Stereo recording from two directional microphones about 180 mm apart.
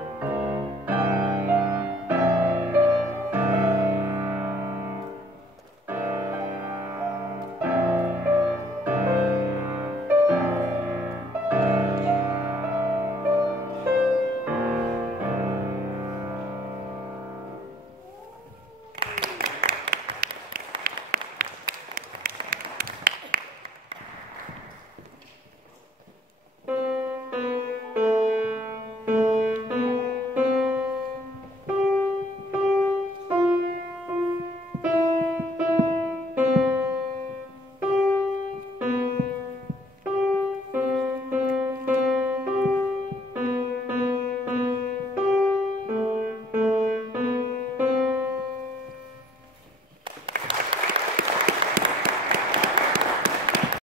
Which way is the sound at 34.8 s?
10° right (ahead or behind).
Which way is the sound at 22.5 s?
55° right (ahead or behind).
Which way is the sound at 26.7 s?
10° right (ahead or behind).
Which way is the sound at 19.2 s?
50° right (ahead or behind).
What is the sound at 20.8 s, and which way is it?
Applause, 55° right (ahead or behind).